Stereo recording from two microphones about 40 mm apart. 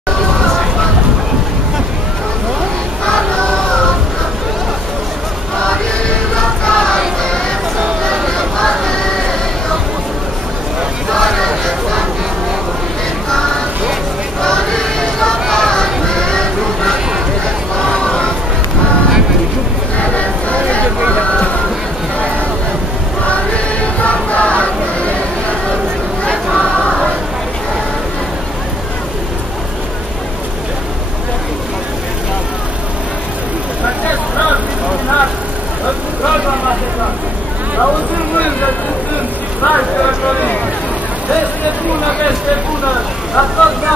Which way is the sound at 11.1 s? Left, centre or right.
Centre.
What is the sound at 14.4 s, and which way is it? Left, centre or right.
Music, centre.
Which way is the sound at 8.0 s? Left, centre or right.
Centre.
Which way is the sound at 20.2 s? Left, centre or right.
Left.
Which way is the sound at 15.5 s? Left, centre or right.
Centre.